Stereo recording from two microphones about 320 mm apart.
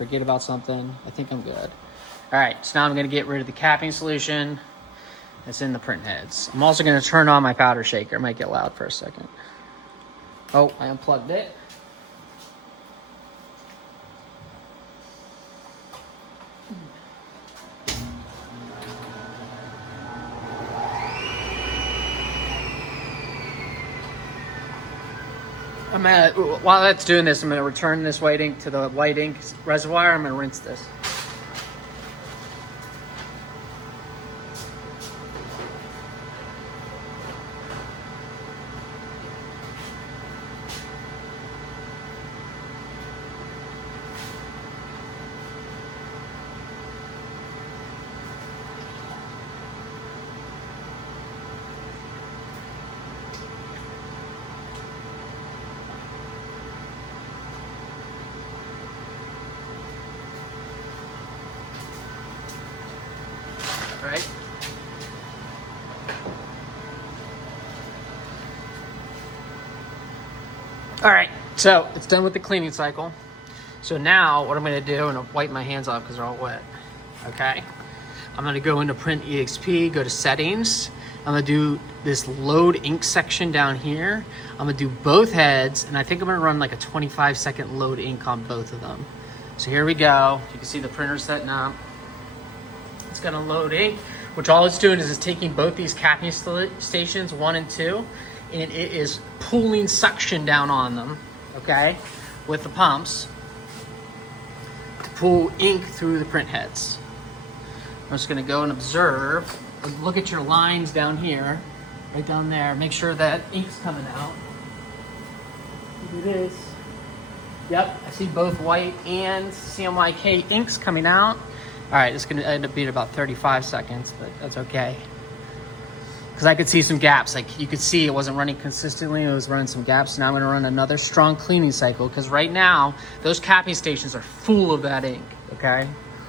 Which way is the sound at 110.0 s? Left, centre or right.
Centre.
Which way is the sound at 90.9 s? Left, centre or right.
Centre.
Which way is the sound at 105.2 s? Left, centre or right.
Centre.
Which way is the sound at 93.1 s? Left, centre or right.
Centre.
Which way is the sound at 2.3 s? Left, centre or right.
Centre.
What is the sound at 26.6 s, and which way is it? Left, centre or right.
Speech, centre.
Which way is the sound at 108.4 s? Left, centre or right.
Centre.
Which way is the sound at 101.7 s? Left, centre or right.
Centre.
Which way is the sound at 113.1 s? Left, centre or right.
Centre.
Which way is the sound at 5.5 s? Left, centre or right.
Centre.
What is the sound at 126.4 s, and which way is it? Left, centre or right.
Speech, centre.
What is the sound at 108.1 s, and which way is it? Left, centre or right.
Speech, centre.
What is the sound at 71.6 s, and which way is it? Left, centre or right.
Speech, centre.